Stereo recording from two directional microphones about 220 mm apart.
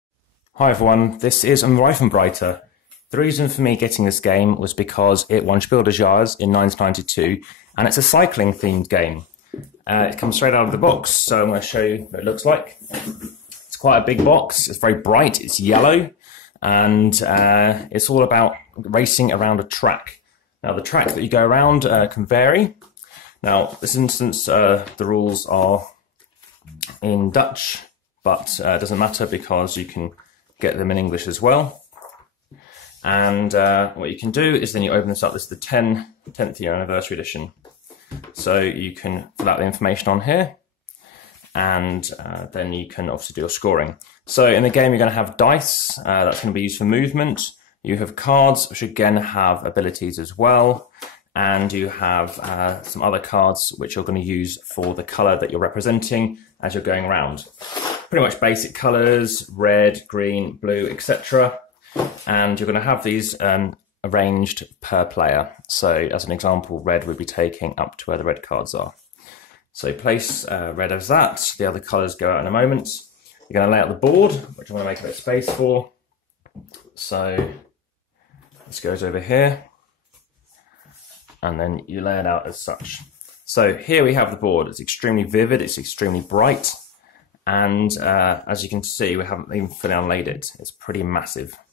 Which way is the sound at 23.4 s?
40° left (ahead or behind).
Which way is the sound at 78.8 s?
45° left (ahead or behind).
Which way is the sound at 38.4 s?
45° left (ahead or behind).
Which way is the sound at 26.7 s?
40° left (ahead or behind).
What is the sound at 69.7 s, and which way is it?
Speech, 45° left (ahead or behind).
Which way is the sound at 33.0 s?
40° left (ahead or behind).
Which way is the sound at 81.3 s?
45° left (ahead or behind).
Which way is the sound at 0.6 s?
40° left (ahead or behind).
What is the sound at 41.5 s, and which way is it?
Speech, 45° left (ahead or behind).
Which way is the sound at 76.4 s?
45° left (ahead or behind).